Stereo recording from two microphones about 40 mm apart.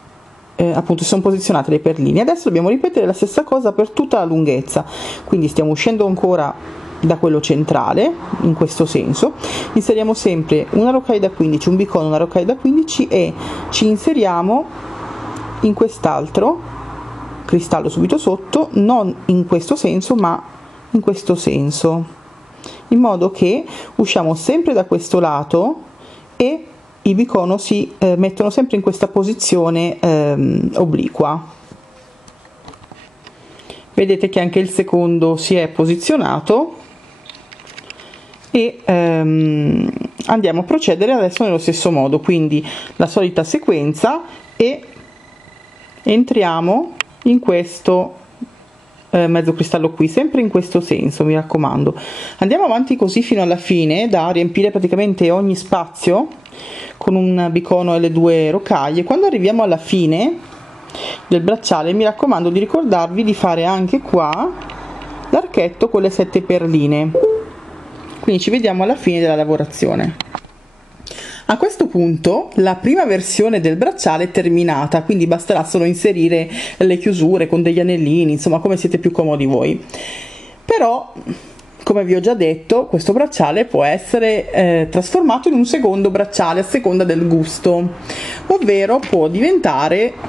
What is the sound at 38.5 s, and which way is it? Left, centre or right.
Speech, centre.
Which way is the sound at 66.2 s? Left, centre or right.
Centre.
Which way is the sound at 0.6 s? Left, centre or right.
Centre.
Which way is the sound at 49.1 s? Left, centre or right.
Left.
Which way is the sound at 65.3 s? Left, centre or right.
Left.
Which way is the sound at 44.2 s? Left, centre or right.
Centre.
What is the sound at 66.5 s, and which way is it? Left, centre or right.
Speech, left.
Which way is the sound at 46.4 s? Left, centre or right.
Left.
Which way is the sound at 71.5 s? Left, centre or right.
Centre.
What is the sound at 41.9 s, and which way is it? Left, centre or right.
Speech, left.